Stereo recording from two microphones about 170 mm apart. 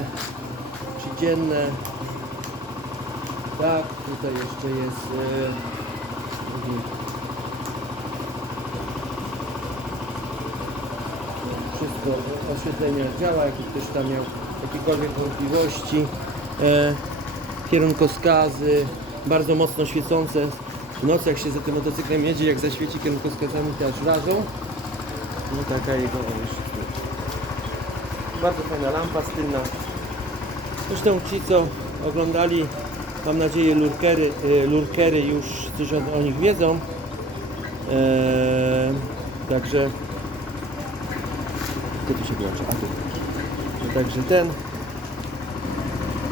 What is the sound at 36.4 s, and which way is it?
Mantra, 45° right (ahead or behind).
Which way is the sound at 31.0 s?
40° right (ahead or behind).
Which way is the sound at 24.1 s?
90° right.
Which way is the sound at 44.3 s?
25° right (ahead or behind).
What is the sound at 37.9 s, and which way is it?
Mantra, 45° right (ahead or behind).